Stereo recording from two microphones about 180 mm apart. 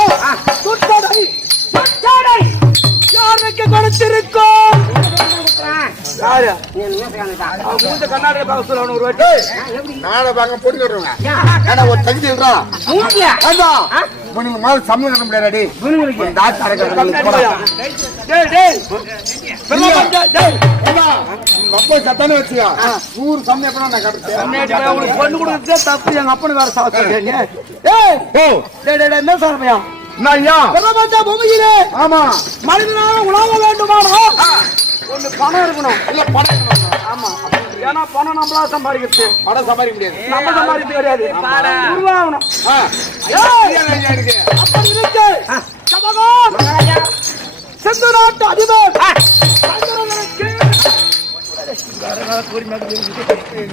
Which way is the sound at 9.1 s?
20° left (ahead or behind).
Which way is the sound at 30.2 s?
10° left (ahead or behind).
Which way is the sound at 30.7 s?
10° right (ahead or behind).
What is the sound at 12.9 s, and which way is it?
Speech, centre (ahead or behind).